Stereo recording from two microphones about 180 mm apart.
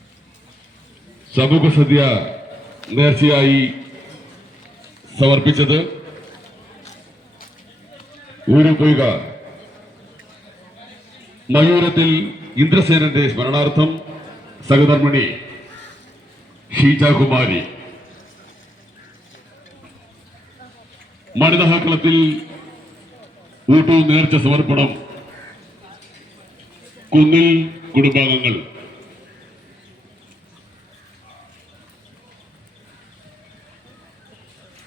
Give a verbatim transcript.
സമൂഹ സദ്യ നേർച്ചയായി സമർപ്പിച്ചത് ഊരുപൊയ്ക മയൂരത്തിൽ ഇന്ദ്രസേനന്റെ സ്മരണാർത്ഥം സഹധർമ്മിണി ഷീജാകുമാരി. മണിദഹാക്കളത്തിൽ ഊട്ടു നേർച്ച സമർപ്പണം കുന്നിൽ കുടുംബാംഗങ്ങൾ.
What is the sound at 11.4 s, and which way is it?
A man's voice, 10° right (ahead or behind).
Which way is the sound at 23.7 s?
25° right (ahead or behind).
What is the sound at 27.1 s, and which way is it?
A man's voice, 45° right (ahead or behind).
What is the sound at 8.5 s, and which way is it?
A man's voice, 5° right (ahead or behind).